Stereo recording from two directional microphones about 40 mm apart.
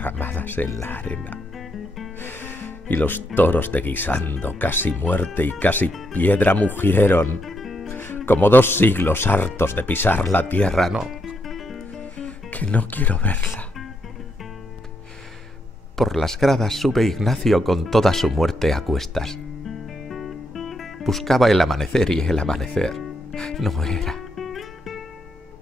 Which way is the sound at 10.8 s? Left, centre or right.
Centre.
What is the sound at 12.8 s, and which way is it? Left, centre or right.
Speech, left.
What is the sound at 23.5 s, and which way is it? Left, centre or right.
Music, centre.